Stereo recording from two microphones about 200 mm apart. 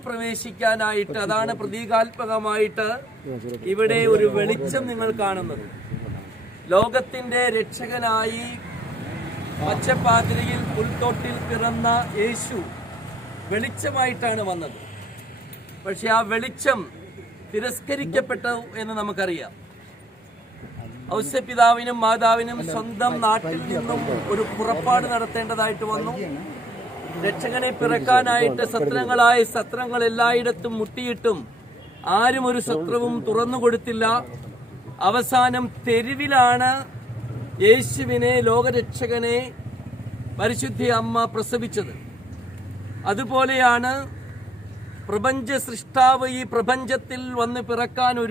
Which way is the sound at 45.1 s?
Centre (ahead or behind).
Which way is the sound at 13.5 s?
50° left (ahead or behind).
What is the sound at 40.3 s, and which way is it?
A man's voice, centre (ahead or behind).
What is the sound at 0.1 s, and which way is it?
A man's voice, 5° left (ahead or behind).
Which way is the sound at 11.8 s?
45° left (ahead or behind).